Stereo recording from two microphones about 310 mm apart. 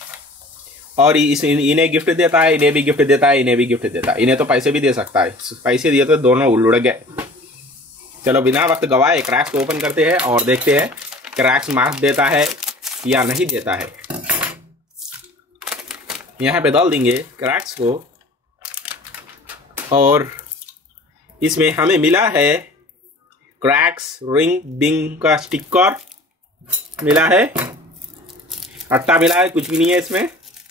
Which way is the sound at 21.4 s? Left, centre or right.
Centre.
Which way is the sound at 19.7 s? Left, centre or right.
Centre.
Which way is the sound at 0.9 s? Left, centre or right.
Centre.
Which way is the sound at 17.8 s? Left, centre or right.
Centre.